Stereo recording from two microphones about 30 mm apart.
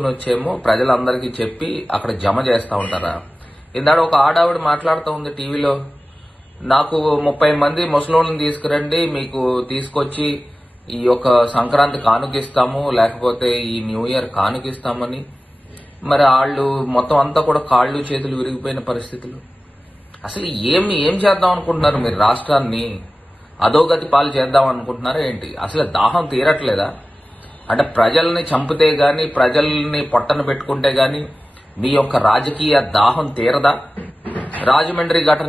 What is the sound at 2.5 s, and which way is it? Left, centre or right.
A man's voice, left.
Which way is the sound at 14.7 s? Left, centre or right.
Left.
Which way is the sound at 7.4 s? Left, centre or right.
Left.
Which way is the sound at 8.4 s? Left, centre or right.
Left.